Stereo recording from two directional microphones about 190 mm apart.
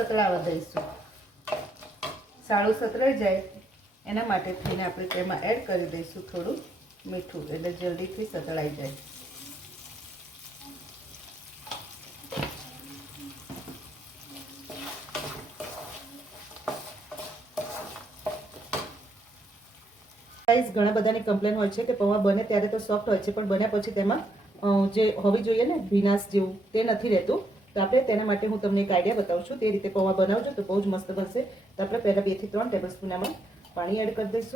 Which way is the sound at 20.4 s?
25° left (ahead or behind).